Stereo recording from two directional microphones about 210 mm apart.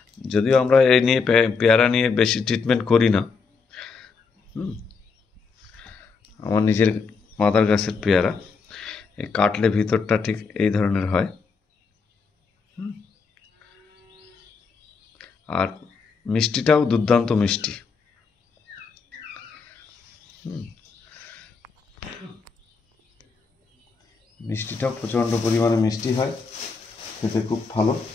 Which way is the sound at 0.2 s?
Centre (ahead or behind).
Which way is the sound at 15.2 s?
5° left (ahead or behind).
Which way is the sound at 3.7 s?
5° left (ahead or behind).